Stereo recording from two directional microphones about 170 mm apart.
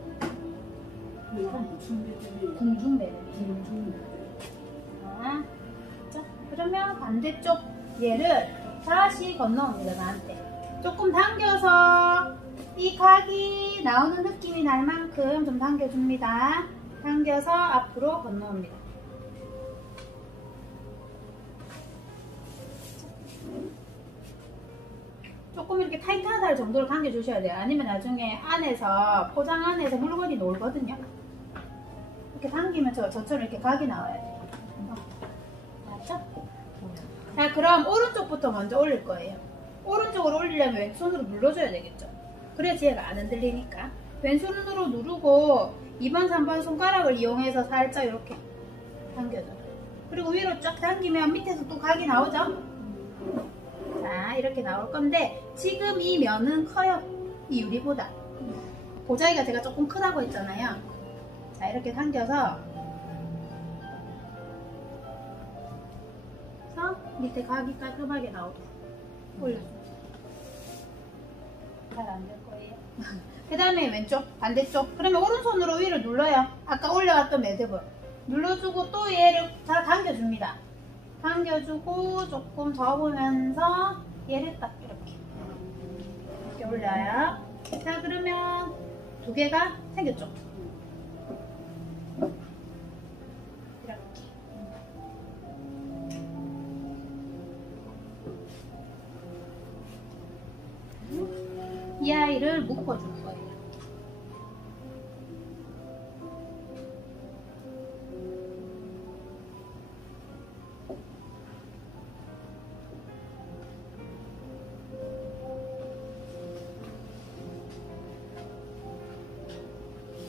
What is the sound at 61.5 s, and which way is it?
A woman's voice, 15° right (ahead or behind).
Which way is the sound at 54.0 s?
15° right (ahead or behind).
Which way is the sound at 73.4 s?
15° right (ahead or behind).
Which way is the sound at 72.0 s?
15° right (ahead or behind).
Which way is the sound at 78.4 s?
20° right (ahead or behind).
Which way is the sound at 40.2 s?
20° right (ahead or behind).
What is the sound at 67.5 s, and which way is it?
A woman's voice, 15° right (ahead or behind).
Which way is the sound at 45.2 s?
20° right (ahead or behind).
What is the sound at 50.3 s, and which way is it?
A woman's voice, 15° right (ahead or behind).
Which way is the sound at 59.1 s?
20° right (ahead or behind).